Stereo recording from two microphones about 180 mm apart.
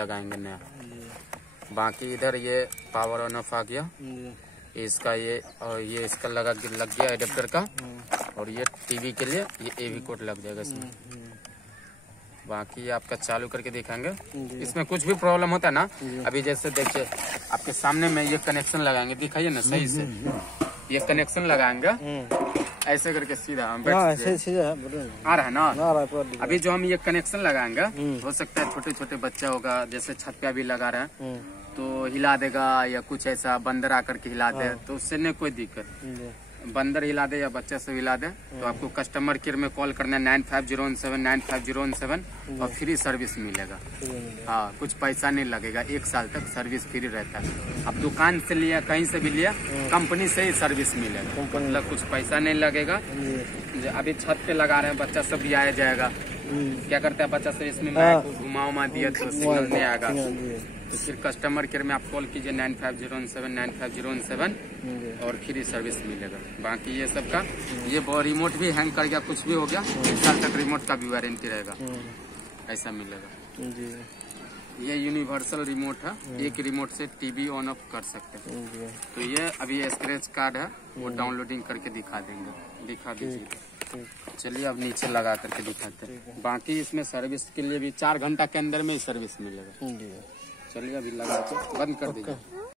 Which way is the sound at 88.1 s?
30° left (ahead or behind).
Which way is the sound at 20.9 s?
45° left (ahead or behind).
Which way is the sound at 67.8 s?
15° left (ahead or behind).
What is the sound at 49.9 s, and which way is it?
Speech, 15° left (ahead or behind).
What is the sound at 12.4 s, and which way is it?
Speech, centre (ahead or behind).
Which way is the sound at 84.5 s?
20° left (ahead or behind).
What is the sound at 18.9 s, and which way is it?
Speech, 25° left (ahead or behind).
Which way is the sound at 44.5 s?
5° left (ahead or behind).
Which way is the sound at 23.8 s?
10° left (ahead or behind).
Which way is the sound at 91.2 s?
15° right (ahead or behind).